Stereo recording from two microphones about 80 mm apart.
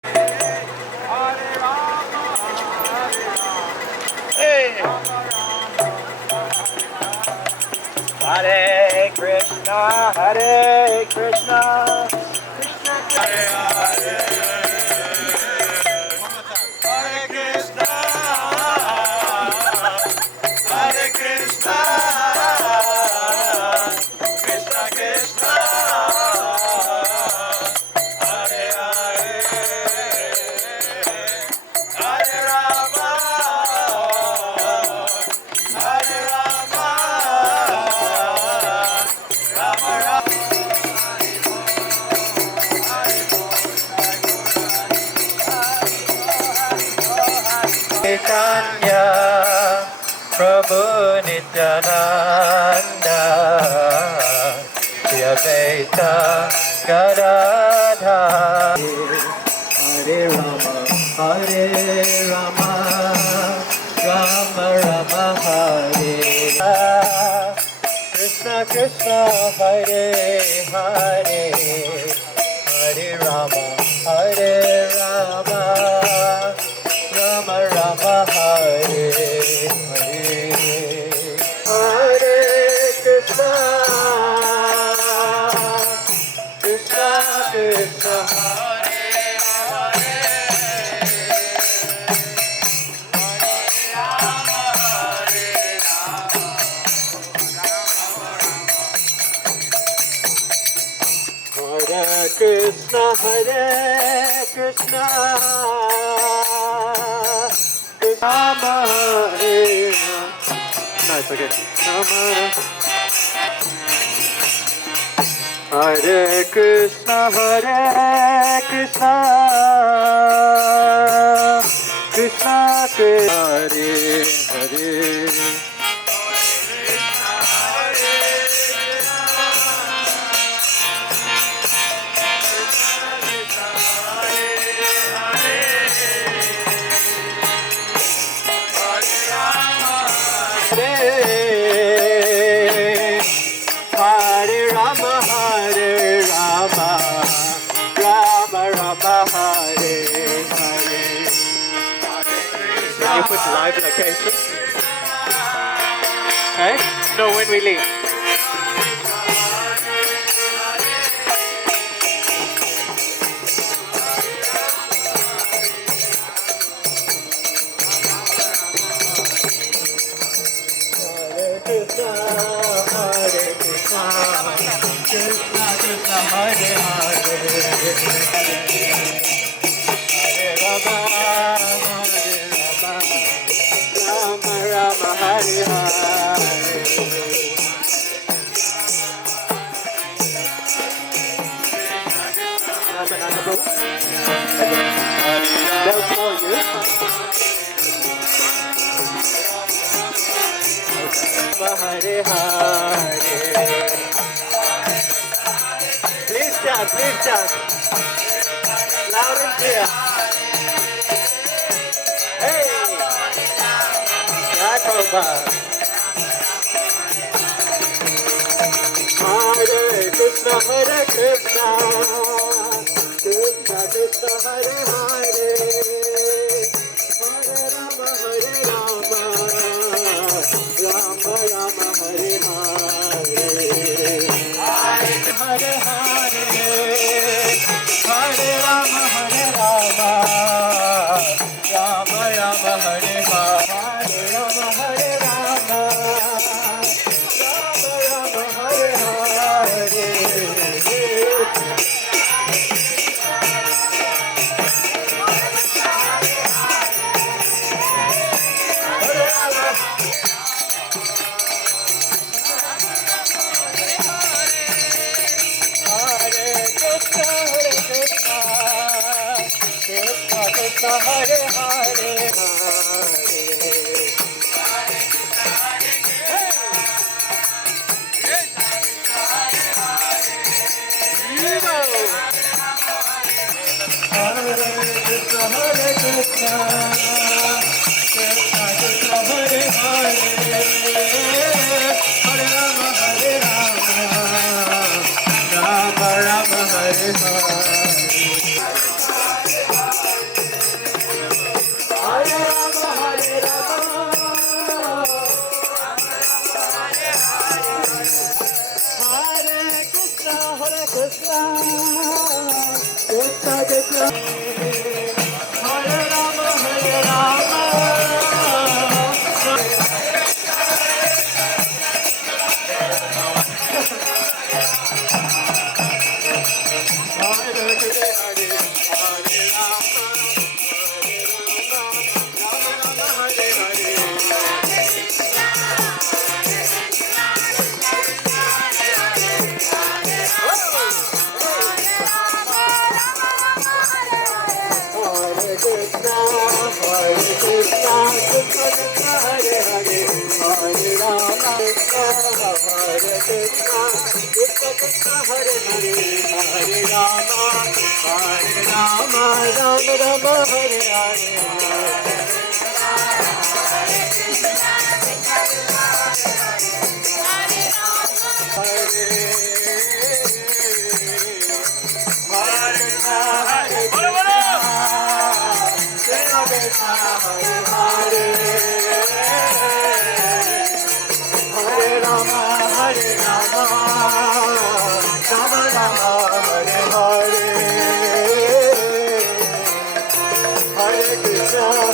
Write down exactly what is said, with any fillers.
Hare Krishna, Hare Krishna, Krishna Hare Hare, Hare Krishna, Hare Krishna, Krishna Krishna, Hare Hare, Hare Rama, Hare Rama. Chaitanya Prabhu Nityananda Shri Advaita Gadadhar Hare Rama Hare Rama Rama Rama Hare Krishna Krishna Hare Hare Hare Rama Hare Rama Rama Rama Hare Hare Hare Krishna Krishna Krishna Hare Hare Hare Rama Hare Rama Hare Krishna Hare Krishna Rama Hare Rama. Nice, okay. Rama Hare Krishna Hare Krishna Krishna Krishna Hare Hare You put live location. Okay? No, when we leave. Hare Krishna, Hare Krishna, Krishna Krishna, Hare Hare, Hare Rama. Hare Hare That's for you. Hare Hare Please chant, please chant. Loud and clear. Hey! Jai Prabhupada. Hare Krishna, Hare Krishna. Krishna Krishna, Hare Hare. Hare Rama, Hare Rama. Rama Rama, Hare Hare. Hare Hare. Hare Rama, Hare Rama. Rama Rama, Hare Hare. Hare Rama, Hare Rama. Rama Rama, Hare Hare. Hare Hare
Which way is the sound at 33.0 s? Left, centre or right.
Right.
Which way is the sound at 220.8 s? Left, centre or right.
Right.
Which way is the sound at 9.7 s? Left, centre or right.
Left.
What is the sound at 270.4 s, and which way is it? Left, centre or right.
Music, centre.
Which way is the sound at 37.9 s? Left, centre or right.
Right.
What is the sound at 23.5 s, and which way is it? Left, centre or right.
Music, centre.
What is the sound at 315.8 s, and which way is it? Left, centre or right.
Music, left.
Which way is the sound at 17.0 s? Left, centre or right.
Centre.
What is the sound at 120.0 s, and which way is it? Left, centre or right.
Music, right.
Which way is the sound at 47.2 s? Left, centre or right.
Centre.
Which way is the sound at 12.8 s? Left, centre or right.
Centre.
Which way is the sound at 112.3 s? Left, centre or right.
Centre.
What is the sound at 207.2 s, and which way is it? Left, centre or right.
Music, left.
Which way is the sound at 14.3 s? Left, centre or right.
Right.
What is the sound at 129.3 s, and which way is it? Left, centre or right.
Music, left.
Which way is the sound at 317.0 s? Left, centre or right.
Centre.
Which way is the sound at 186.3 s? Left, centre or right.
Right.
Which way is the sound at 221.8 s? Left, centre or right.
Left.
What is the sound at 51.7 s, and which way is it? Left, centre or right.
Music, centre.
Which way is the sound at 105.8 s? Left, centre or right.
Centre.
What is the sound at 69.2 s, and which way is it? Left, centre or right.
Music, centre.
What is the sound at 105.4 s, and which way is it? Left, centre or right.
Music, right.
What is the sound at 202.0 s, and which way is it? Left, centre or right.
Music, left.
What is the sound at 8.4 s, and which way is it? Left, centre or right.
Music, left.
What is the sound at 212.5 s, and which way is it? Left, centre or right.
Music, left.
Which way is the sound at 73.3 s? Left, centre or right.
Centre.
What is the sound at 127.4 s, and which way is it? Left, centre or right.
Music, left.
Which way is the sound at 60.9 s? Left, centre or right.
Left.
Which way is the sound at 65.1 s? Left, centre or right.
Centre.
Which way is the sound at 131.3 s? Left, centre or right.
Centre.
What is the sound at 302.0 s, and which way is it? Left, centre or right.
Music, left.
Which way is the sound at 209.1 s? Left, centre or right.
Left.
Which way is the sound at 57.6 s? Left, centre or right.
Centre.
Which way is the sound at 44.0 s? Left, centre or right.
Centre.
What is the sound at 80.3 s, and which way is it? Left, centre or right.
Music, right.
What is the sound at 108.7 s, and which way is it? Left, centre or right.
Music, left.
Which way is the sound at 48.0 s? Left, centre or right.
Centre.